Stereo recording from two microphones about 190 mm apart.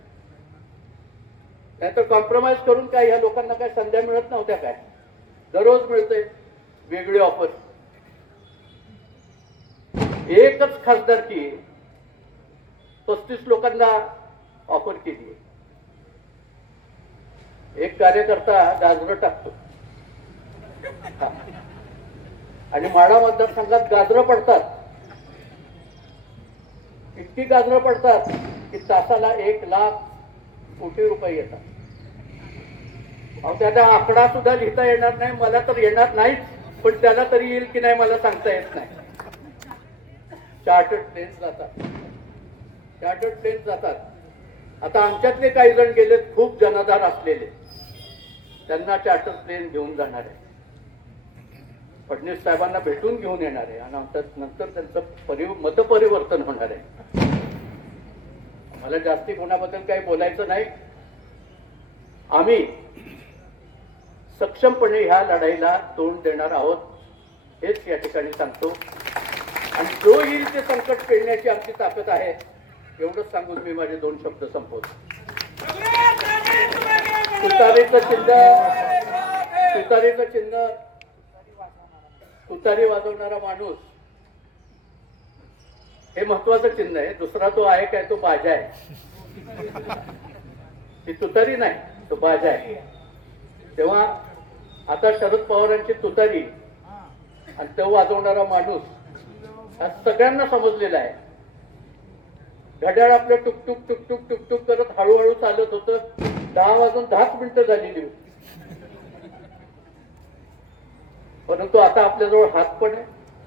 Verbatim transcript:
नाहीतर कॉम्प्रोमाइज करून काय या लोकांना काय संध्या मिळत नव्हत्या काय? दररोज मिळते वेगळी ऑफर. एकच खासदारकी पस्तीस लोकांना ऑफर केली. एक कार्यकर्ता गाजरं टाकतो आणि माढा मतदारसंघात गाजरं पडतात. इतकी गाजरं पडतात की तासाला एक लाख कोटी रुपये येतात. त्याचा आकडा सुद्धा लिहिता येणार नाही, मला तर येणार नाहीच, पण त्याला तरी येईल की नाही मला सांगता येत नाही. चार्टर्ड प्लेन जातात, चार्टर्ड प्लेन जातात. आता आमच्यातले काही जण गेलेत, खूप जनाधार असलेले, त्यांना चार्टर्ड प्लेन घेऊन जाणार आहे. फडणवीस साहेबांना भेटून घेऊन येणार आहे आणि नंतर त्यांचं परि मतपरिवर्तन होणार आहे. मला जास्ती कोणाबद्दल काही बोलायचं नाही. आम्ही सक्षमपणे ह्या लढाईला तोंड देणार आहोत हेच या ठिकाणी सांगतो. आणि जो येईल ते संकट पेलण्याची आमची ताकद आहे एवढंच सांगून मी माझे दोन शब्द संपवतो. तुतारीचं चिन्ह तुतारीचं चिन्ह तुतारी वाजवणारा माणूस हे महत्वाचं चिन्ह आहे. दुसरा तो आहे काय, तो बाजा आहे. ती तुतारी नाही, तो बाजा आहे. तेव्हा आता शरद पवारांची तुतारी आणि तो वाजवणारा माणूस हा सगळ्यांना समजलेला आहे. घड्याळ आपलं टुकटुक टुकटुक टुकटुक करत हळूहळू चालत होतं. दहा वाजून दहाच मिनिटं झालेली होती, परंतु आता आपल्याजवळ हात पण आहे,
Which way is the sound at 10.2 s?
45° right (ahead or behind).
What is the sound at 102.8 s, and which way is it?
A man's voice, 50° right (ahead or behind).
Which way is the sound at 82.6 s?
45° right (ahead or behind).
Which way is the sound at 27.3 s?
50° right (ahead or behind).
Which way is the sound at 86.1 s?
45° right (ahead or behind).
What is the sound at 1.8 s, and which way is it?
A man's voice, 40° right (ahead or behind).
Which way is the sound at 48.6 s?
50° right (ahead or behind).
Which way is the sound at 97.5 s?
45° right (ahead or behind).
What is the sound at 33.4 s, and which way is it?
Speech, 45° right (ahead or behind).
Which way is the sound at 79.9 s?
45° right (ahead or behind).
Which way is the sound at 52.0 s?
45° right (ahead or behind).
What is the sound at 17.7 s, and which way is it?
A man's voice, 45° right (ahead or behind).